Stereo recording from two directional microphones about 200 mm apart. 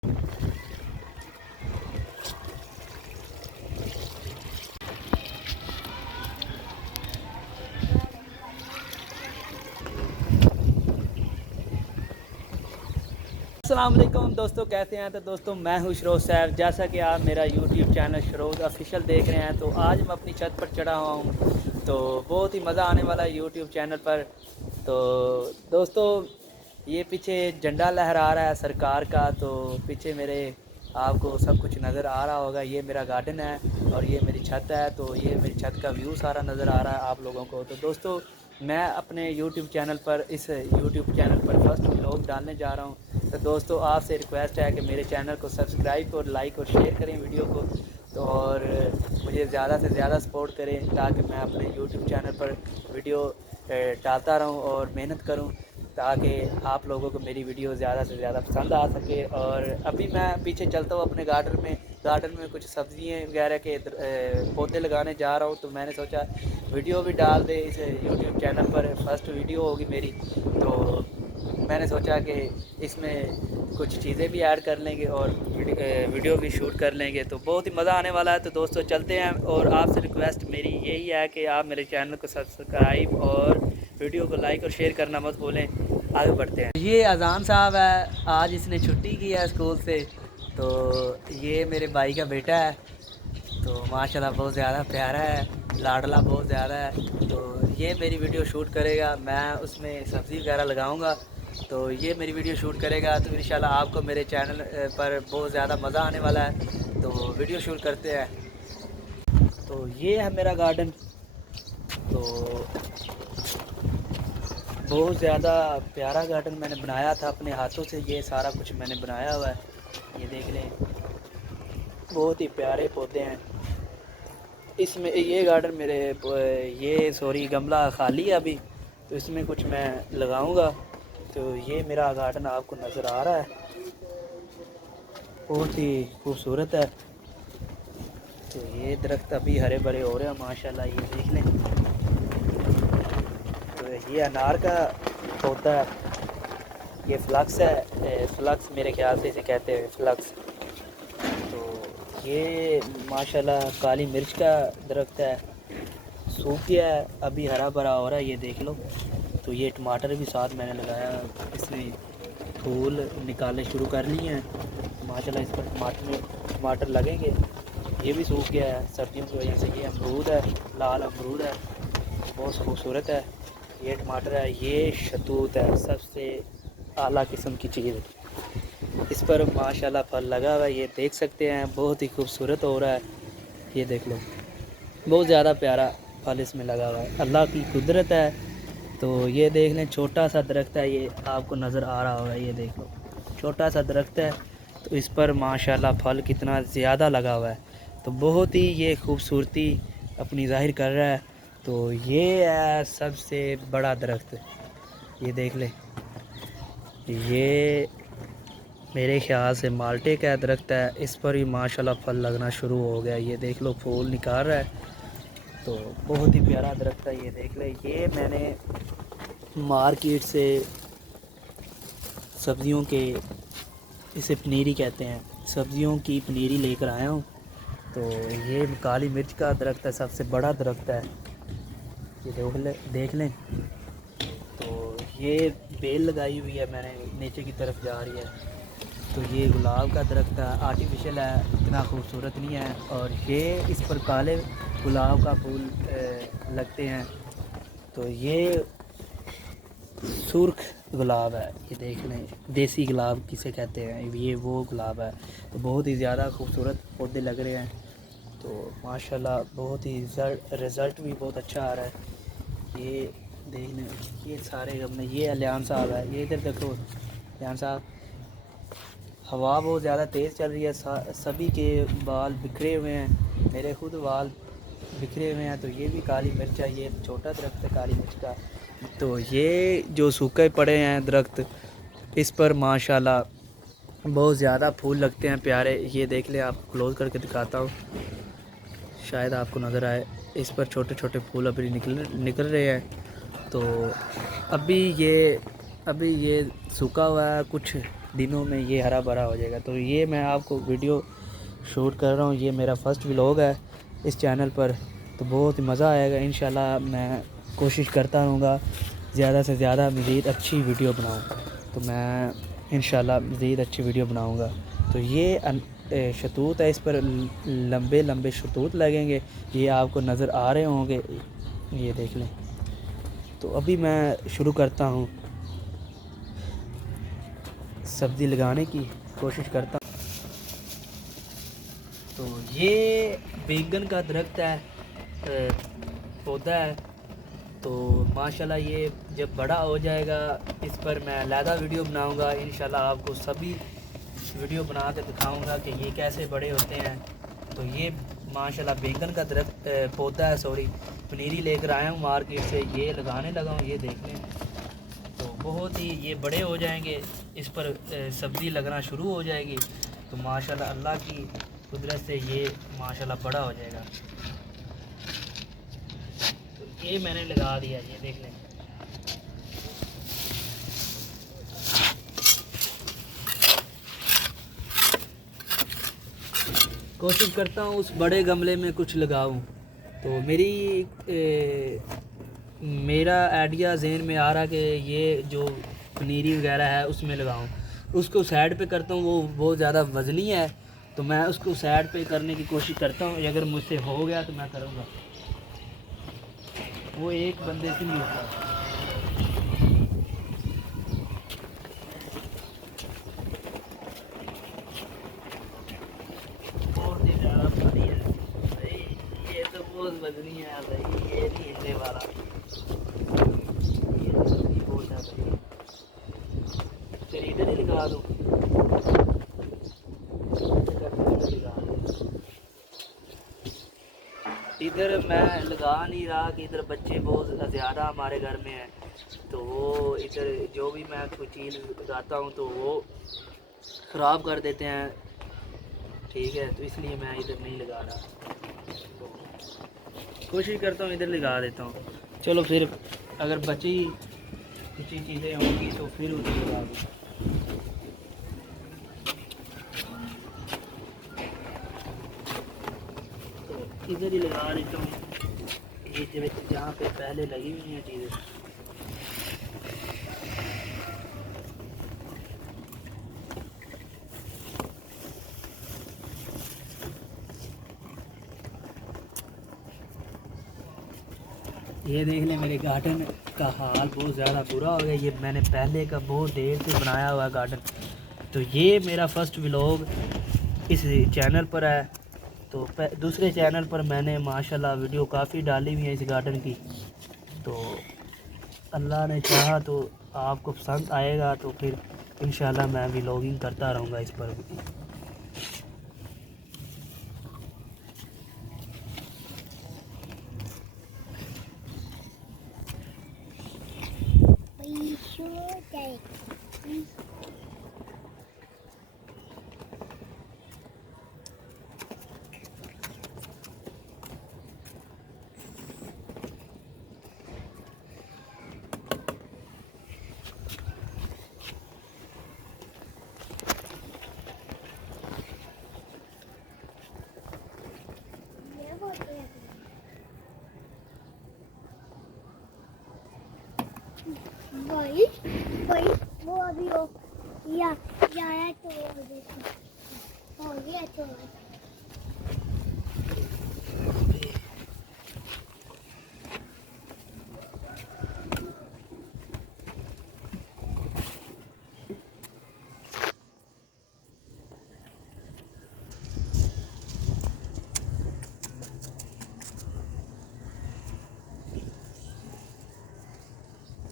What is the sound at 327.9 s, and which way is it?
Speech, 5° left (ahead or behind).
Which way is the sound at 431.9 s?
15° right (ahead or behind).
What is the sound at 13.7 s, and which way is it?
Speech, centre (ahead or behind).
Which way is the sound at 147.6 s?
Centre (ahead or behind).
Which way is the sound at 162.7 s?
5° right (ahead or behind).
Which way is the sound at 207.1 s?
10° right (ahead or behind).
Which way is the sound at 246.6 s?
5° left (ahead or behind).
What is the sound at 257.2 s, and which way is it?
Speech, 15° left (ahead or behind).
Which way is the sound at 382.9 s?
10° right (ahead or behind).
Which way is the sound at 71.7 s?
Centre (ahead or behind).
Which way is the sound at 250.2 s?
10° right (ahead or behind).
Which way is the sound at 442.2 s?
35° right (ahead or behind).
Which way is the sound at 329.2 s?
5° left (ahead or behind).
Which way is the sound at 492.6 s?
10° left (ahead or behind).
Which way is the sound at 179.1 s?
Centre (ahead or behind).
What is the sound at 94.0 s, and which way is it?
Speech, centre (ahead or behind).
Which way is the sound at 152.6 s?
Centre (ahead or behind).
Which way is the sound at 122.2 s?
5° right (ahead or behind).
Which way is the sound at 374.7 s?
Centre (ahead or behind).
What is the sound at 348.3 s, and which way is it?
Speech, 15° right (ahead or behind).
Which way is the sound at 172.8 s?
Centre (ahead or behind).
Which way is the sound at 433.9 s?
20° right (ahead or behind).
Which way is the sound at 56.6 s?
Centre (ahead or behind).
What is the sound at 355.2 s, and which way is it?
Speech, 10° right (ahead or behind).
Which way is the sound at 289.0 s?
Centre (ahead or behind).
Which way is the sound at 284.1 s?
20° right (ahead or behind).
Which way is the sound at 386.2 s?
Centre (ahead or behind).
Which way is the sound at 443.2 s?
20° right (ahead or behind).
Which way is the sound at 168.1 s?
Centre (ahead or behind).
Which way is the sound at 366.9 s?
10° right (ahead or behind).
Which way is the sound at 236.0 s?
Centre (ahead or behind).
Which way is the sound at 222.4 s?
10° right (ahead or behind).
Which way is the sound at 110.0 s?
5° left (ahead or behind).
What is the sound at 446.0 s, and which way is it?
Speech, 20° right (ahead or behind).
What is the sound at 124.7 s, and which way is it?
Speech, 5° right (ahead or behind).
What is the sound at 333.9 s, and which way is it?
Speech, 35° right (ahead or behind).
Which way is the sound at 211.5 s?
Centre (ahead or behind).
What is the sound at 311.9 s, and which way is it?
A man's voice, 5° right (ahead or behind).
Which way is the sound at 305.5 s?
Centre (ahead or behind).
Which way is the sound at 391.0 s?
15° left (ahead or behind).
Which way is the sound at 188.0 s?
Centre (ahead or behind).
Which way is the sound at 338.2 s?
15° right (ahead or behind).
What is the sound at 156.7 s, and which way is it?
Speech, 10° right (ahead or behind).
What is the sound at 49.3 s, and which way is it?
Speech, centre (ahead or behind).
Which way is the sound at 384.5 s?
30° left (ahead or behind).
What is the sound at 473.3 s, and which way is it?
Speech, 45° left (ahead or behind).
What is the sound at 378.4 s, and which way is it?
A man's voice, 15° right (ahead or behind).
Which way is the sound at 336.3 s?
15° right (ahead or behind).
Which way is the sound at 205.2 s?
Centre (ahead or behind).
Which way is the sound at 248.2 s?
5° left (ahead or behind).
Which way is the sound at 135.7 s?
5° right (ahead or behind).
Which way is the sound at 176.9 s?
5° left (ahead or behind).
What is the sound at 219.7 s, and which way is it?
Speech, 15° right (ahead or behind).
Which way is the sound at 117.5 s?
Centre (ahead or behind).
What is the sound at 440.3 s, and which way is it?
Speech, 10° right (ahead or behind).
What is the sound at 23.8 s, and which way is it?
Speech, centre (ahead or behind).